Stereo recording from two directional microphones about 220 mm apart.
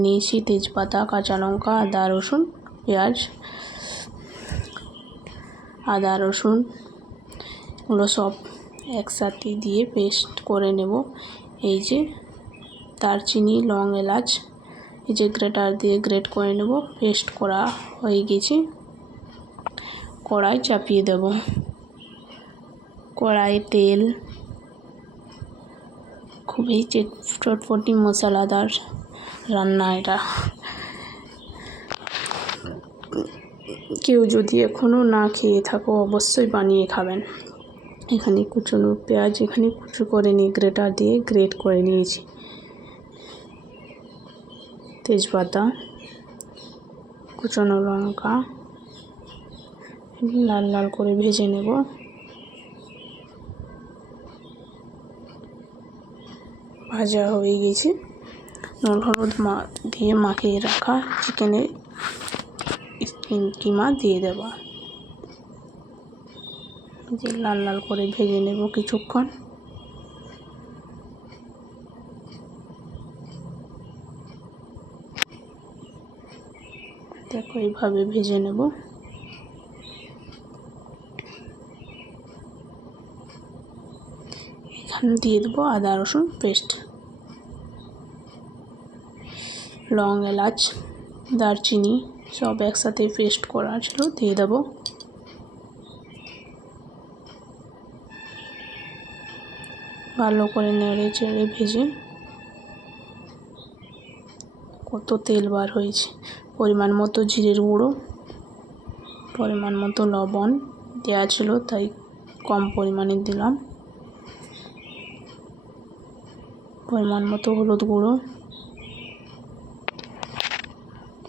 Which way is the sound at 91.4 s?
20° right (ahead or behind).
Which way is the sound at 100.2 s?
20° right (ahead or behind).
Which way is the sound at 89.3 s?
20° right (ahead or behind).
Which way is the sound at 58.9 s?
10° right (ahead or behind).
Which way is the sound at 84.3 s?
25° right (ahead or behind).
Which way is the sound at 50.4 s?
15° right (ahead or behind).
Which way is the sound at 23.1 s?
35° right (ahead or behind).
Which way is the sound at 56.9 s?
15° right (ahead or behind).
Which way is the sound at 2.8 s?
20° right (ahead or behind).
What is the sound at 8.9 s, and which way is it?
Speech, 25° right (ahead or behind).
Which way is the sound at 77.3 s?
15° right (ahead or behind).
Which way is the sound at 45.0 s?
20° right (ahead or behind).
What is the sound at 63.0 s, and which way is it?
A woman's voice, 10° right (ahead or behind).